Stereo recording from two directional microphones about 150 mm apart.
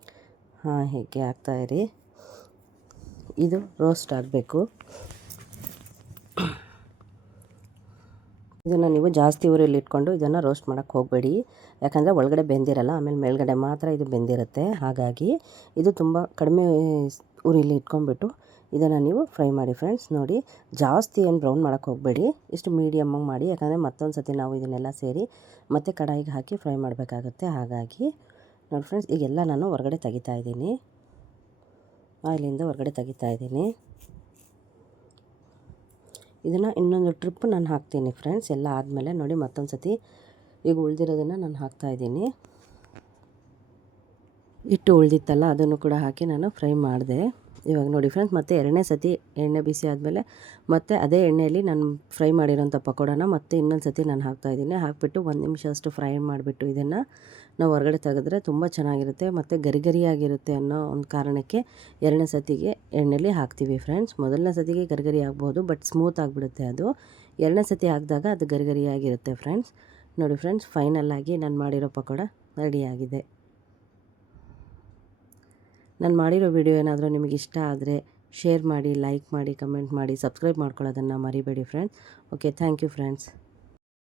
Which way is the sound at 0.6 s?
20° right (ahead or behind).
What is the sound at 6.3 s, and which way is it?
Throat clearing, 10° right (ahead or behind).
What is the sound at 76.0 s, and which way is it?
Speech, 40° right (ahead or behind).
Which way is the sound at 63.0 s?
40° right (ahead or behind).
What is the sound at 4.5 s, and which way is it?
Speech, 10° right (ahead or behind).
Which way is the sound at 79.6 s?
30° right (ahead or behind).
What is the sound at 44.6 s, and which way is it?
Speech, 50° right (ahead or behind).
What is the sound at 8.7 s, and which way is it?
Speech, 35° right (ahead or behind).